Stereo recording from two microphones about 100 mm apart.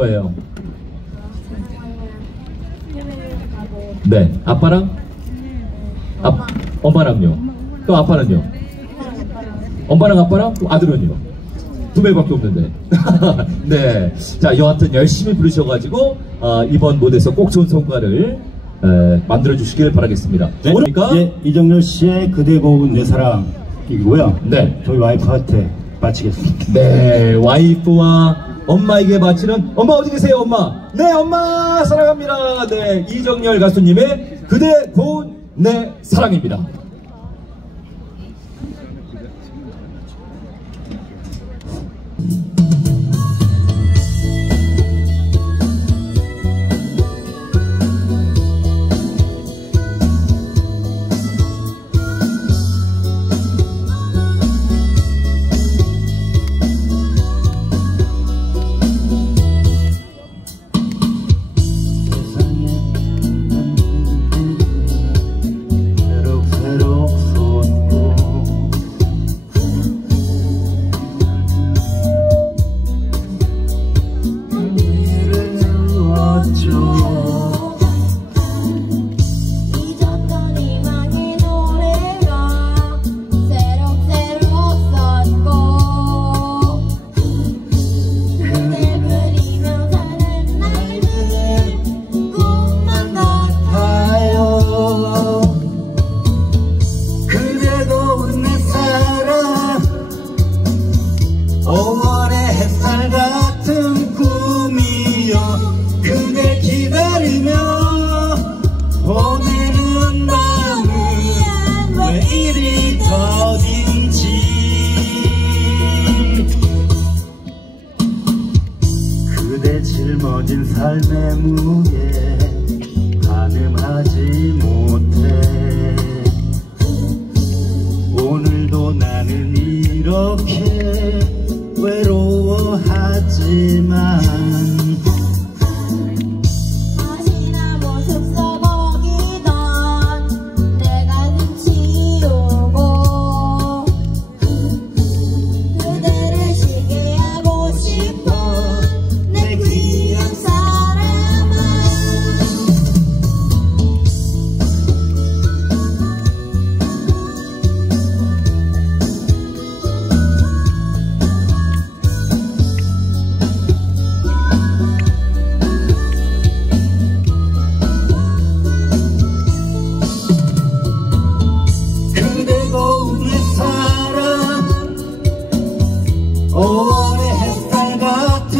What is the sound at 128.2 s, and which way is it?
Music, 25° right (ahead or behind).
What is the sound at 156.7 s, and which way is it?
Music, 25° right (ahead or behind).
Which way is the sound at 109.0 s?
25° right (ahead or behind).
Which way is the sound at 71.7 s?
25° right (ahead or behind).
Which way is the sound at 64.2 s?
20° right (ahead or behind).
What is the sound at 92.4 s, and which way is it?
Music, 25° right (ahead or behind).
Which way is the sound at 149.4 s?
25° right (ahead or behind).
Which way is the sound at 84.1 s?
30° right (ahead or behind).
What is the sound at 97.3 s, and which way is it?
Music, 25° right (ahead or behind).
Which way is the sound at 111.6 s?
20° right (ahead or behind).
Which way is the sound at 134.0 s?
30° right (ahead or behind).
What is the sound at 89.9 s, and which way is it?
Music, 25° right (ahead or behind).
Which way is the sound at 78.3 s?
30° right (ahead or behind).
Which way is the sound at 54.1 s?
25° right (ahead or behind).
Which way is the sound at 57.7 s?
25° right (ahead or behind).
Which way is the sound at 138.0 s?
25° right (ahead or behind).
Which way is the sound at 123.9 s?
30° right (ahead or behind).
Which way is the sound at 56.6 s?
40° left (ahead or behind).